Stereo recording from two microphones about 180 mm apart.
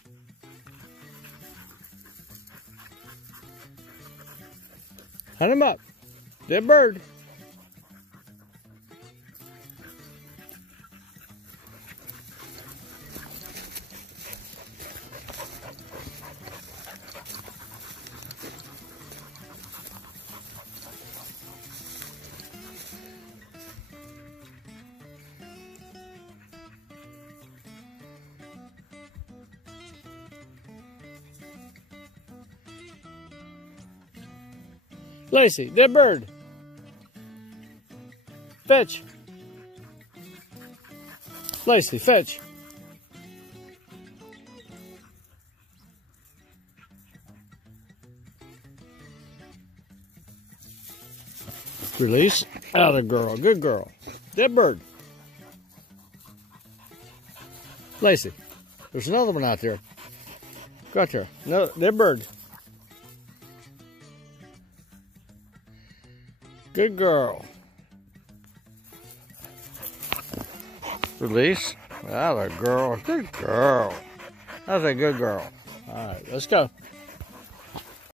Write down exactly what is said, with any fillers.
Hunt him up. Dead bird. Lacey, dead bird. Fetch. Lacey, fetch. Release. Atta girl. Good girl. Dead bird. Lacey, there's another one out there. Go out there. No, dead bird. Good girl. Release. Atta girl. Good girl. That's a good girl. All right, let's go.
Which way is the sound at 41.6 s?
45° left (ahead or behind).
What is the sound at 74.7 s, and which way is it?
Speech, 10° left (ahead or behind).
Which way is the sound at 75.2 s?
10° right (ahead or behind).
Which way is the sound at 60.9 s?
45° left (ahead or behind).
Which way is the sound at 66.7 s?
40° left (ahead or behind).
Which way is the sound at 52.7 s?
40° left (ahead or behind).